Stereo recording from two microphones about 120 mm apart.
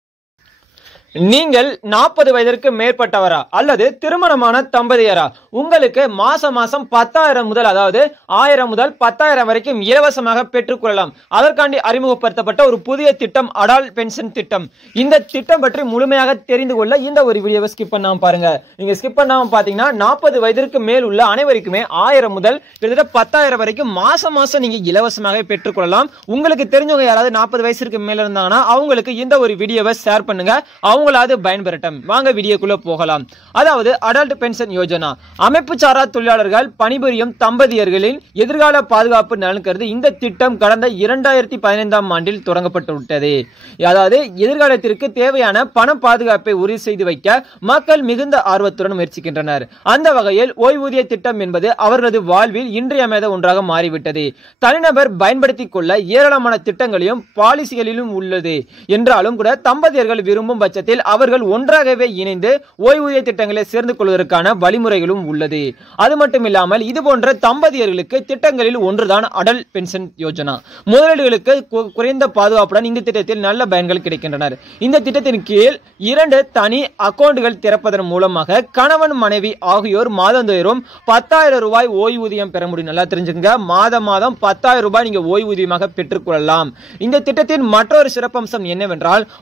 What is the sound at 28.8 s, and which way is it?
Speech, 5° right (ahead or behind).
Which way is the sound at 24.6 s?
35° right (ahead or behind).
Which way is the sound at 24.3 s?
55° right (ahead or behind).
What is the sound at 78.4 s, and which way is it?
A man's voice, 15° right (ahead or behind).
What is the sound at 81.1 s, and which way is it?
Speech, 25° right (ahead or behind).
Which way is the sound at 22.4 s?
Centre (ahead or behind).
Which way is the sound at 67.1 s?
Centre (ahead or behind).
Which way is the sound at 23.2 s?
25° right (ahead or behind).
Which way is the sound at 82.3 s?
15° right (ahead or behind).